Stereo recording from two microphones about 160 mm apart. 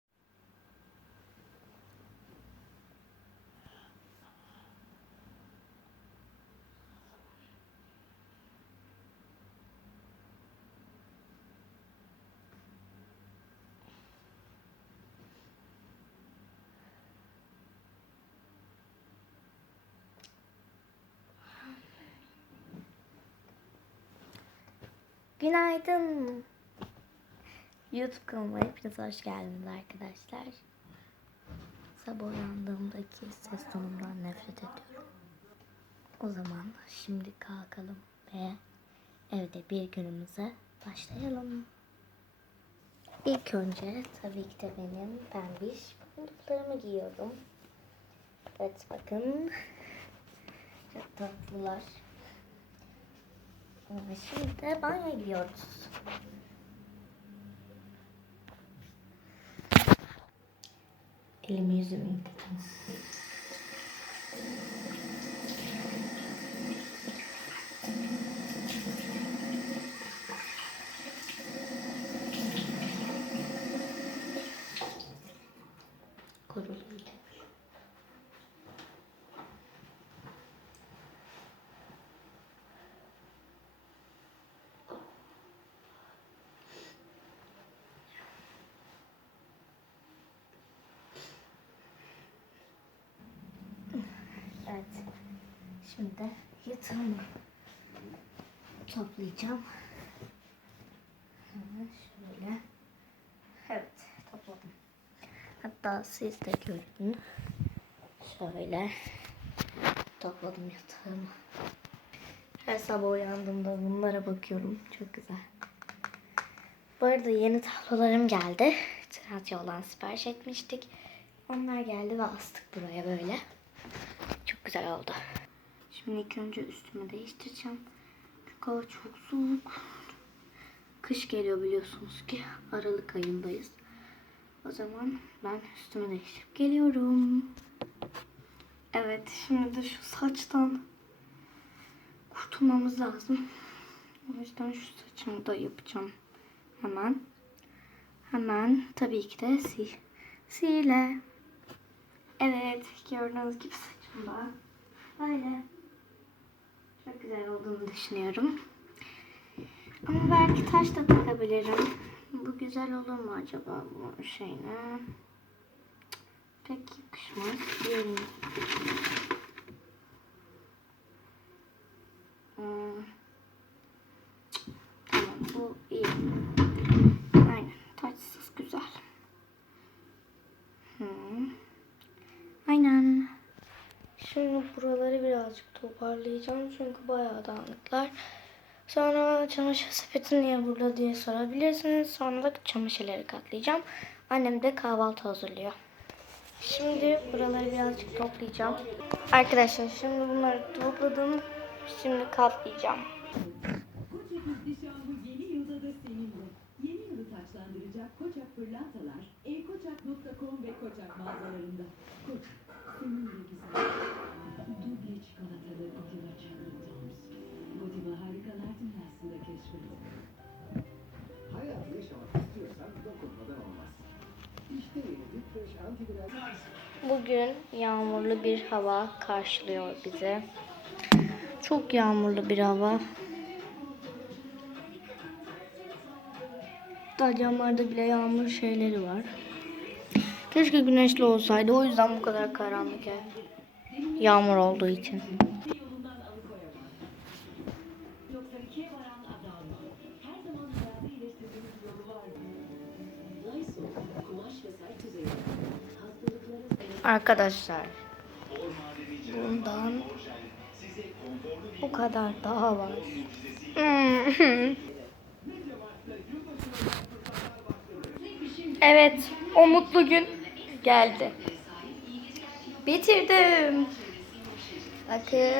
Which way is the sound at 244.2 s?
Centre (ahead or behind).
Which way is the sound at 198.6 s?
5° right (ahead or behind).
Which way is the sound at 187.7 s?
Centre (ahead or behind).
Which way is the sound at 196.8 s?
35° left (ahead or behind).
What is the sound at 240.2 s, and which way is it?
Speech, 10° right (ahead or behind).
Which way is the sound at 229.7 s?
5° left (ahead or behind).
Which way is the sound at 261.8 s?
20° left (ahead or behind).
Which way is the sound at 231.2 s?
15° right (ahead or behind).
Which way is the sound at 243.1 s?
30° left (ahead or behind).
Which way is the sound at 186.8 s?
55° left (ahead or behind).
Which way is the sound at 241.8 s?
25° right (ahead or behind).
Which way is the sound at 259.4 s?
25° left (ahead or behind).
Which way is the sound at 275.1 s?
25° left (ahead or behind).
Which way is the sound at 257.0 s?
Centre (ahead or behind).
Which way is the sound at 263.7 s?
10° right (ahead or behind).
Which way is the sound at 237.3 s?
30° left (ahead or behind).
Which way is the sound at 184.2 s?
45° left (ahead or behind).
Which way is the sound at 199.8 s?
30° left (ahead or behind).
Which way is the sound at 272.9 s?
20° left (ahead or behind).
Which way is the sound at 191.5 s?
10° right (ahead or behind).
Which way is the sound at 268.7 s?
10° right (ahead or behind).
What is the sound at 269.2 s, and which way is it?
Music, 5° right (ahead or behind).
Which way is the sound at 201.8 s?
5° right (ahead or behind).